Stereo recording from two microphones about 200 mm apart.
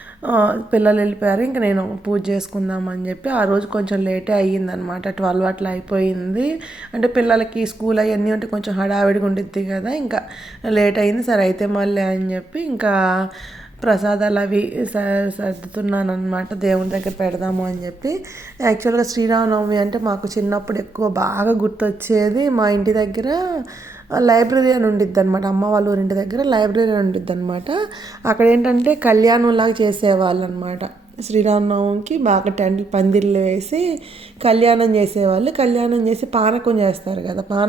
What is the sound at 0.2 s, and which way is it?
A woman's voice, 10° right (ahead or behind).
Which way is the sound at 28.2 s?
10° right (ahead or behind).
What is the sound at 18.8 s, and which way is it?
A woman's voice, 15° right (ahead or behind).